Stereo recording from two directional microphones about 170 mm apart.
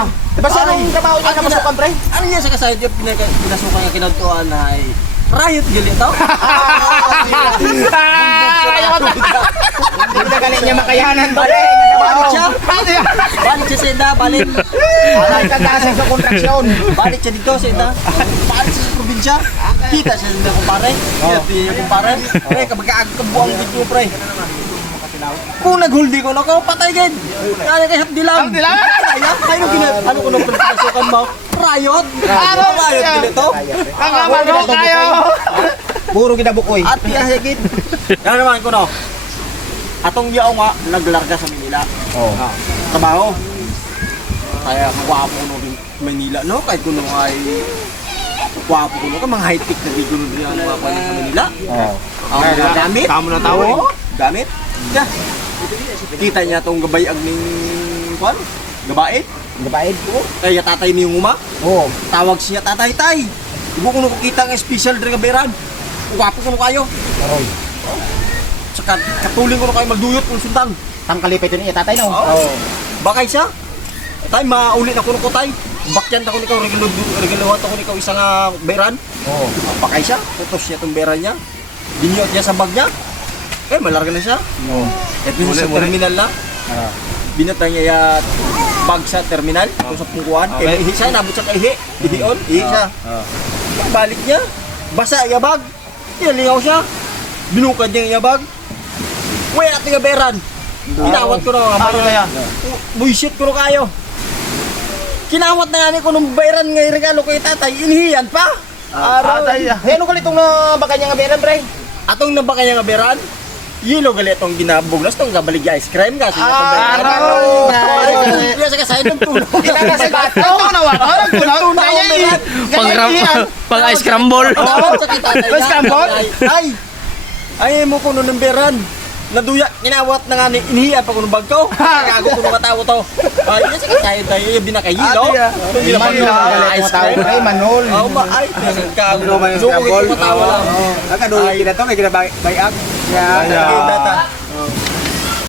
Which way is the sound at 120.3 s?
5° left (ahead or behind).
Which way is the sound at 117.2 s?
15° left (ahead or behind).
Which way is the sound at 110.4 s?
15° right (ahead or behind).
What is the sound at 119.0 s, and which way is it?
Speech, centre (ahead or behind).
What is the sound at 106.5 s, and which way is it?
A man's voice, 10° right (ahead or behind).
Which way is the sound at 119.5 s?
20° right (ahead or behind).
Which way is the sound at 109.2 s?
5° left (ahead or behind).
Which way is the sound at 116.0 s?
15° right (ahead or behind).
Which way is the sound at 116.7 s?
5° left (ahead or behind).